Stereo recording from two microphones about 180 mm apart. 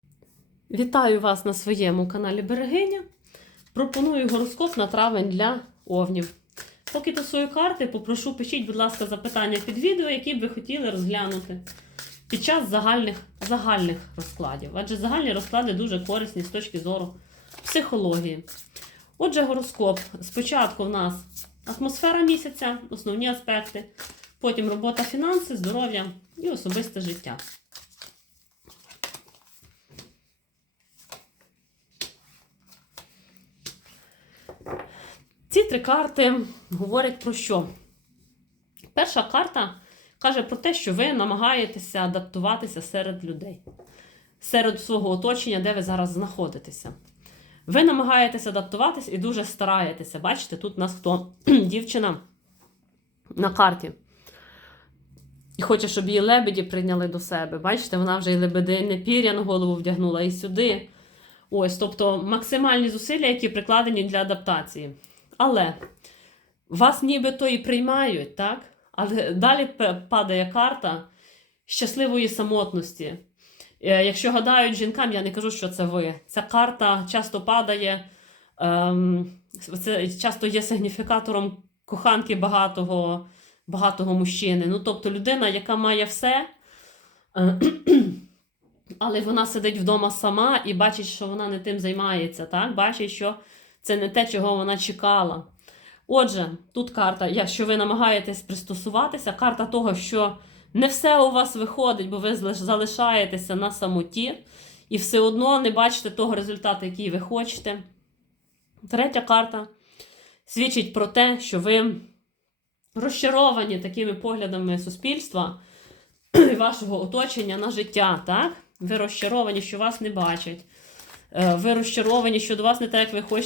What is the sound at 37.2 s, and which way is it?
A woman's voice, 40° left (ahead or behind).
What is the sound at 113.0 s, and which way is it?
Speech, 45° left (ahead or behind).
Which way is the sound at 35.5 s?
40° left (ahead or behind).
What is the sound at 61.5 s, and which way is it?
Speech, 45° left (ahead or behind).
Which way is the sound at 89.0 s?
45° left (ahead or behind).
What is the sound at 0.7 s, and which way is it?
A woman's voice, 25° left (ahead or behind).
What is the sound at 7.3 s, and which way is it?
Speech, 45° left (ahead or behind).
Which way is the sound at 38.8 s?
45° left (ahead or behind).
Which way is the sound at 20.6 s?
45° left (ahead or behind).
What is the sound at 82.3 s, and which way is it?
Speech, 40° left (ahead or behind).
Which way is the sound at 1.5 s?
50° left (ahead or behind).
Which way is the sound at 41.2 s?
45° left (ahead or behind).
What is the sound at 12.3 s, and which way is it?
Speech, 45° left (ahead or behind).